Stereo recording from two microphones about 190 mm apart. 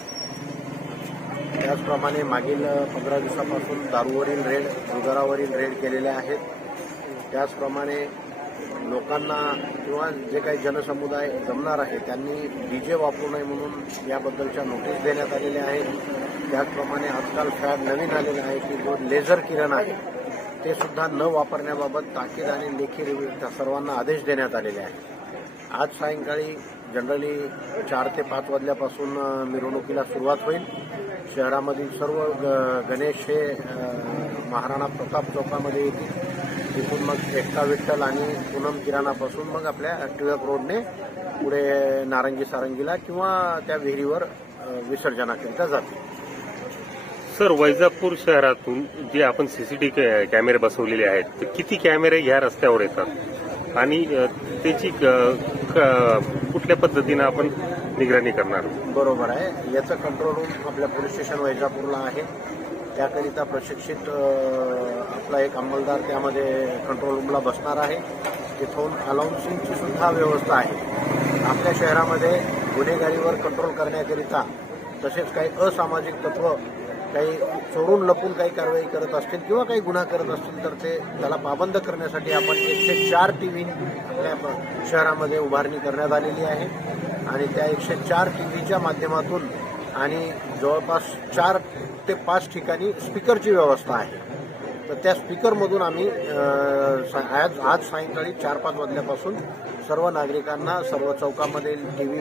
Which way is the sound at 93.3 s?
Centre (ahead or behind).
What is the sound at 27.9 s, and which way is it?
A man's voice, 10° left (ahead or behind).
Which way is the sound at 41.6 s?
10° left (ahead or behind).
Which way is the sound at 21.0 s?
10° left (ahead or behind).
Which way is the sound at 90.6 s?
5° left (ahead or behind).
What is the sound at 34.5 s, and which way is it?
A man's voice, 10° left (ahead or behind).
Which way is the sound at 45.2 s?
10° left (ahead or behind).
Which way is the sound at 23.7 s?
5° left (ahead or behind).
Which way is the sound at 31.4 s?
10° left (ahead or behind).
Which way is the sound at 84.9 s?
10° left (ahead or behind).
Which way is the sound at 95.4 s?
5° left (ahead or behind).